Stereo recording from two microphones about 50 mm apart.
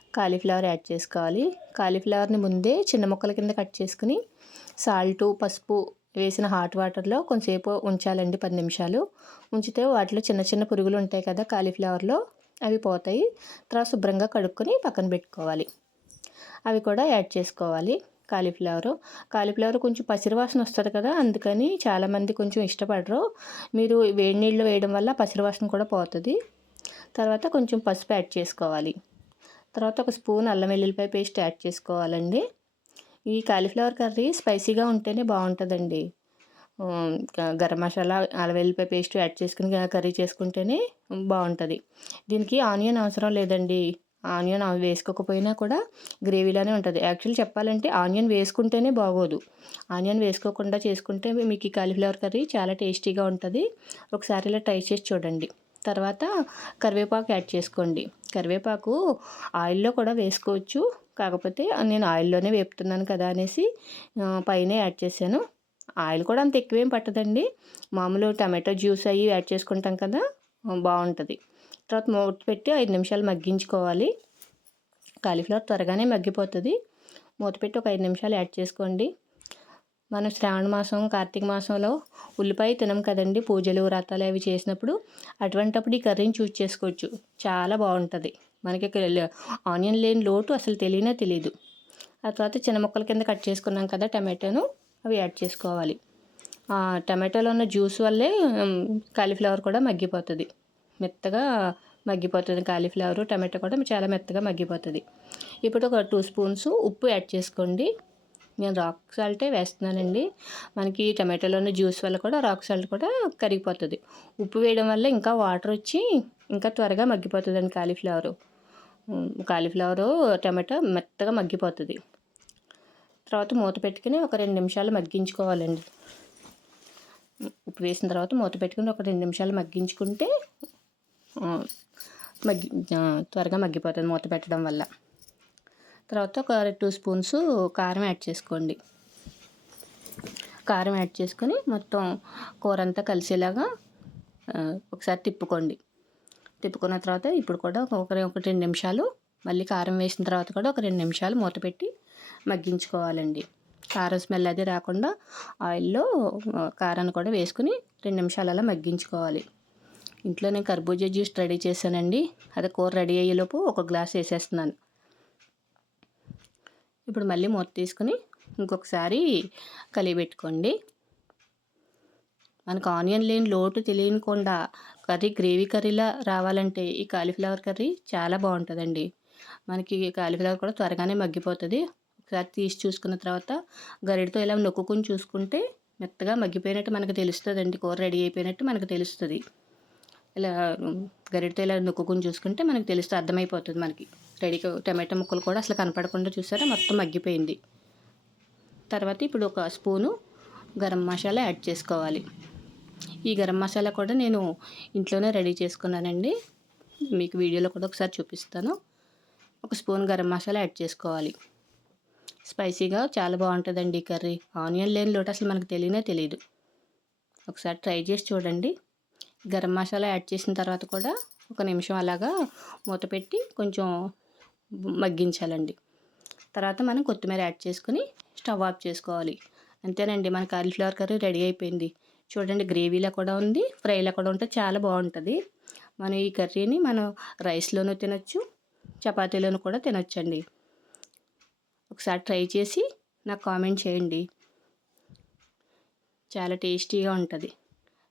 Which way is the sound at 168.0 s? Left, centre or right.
Left.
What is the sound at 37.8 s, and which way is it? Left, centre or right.
Speech, left.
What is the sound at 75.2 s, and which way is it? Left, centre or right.
Speech, left.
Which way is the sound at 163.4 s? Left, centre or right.
Left.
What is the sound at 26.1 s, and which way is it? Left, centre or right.
Speech, left.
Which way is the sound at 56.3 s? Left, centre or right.
Left.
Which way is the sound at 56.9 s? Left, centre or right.
Centre.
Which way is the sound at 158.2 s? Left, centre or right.
Left.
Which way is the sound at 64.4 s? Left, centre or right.
Left.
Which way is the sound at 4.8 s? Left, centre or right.
Left.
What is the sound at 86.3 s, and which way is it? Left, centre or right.
Speech, centre.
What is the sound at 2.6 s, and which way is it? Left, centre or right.
Speech, left.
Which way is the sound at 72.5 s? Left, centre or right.
Left.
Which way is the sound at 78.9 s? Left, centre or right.
Left.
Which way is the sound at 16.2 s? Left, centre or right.
Left.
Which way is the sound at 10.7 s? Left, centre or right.
Left.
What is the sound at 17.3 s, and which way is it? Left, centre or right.
Speech, left.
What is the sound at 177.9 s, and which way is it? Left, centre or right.
Speech, left.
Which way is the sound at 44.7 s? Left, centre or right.
Left.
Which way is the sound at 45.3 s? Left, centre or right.
Left.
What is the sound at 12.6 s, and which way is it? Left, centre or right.
A woman's voice, left.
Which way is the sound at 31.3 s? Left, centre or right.
Left.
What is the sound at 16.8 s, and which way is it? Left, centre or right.
A woman's voice, left.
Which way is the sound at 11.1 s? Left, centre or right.
Left.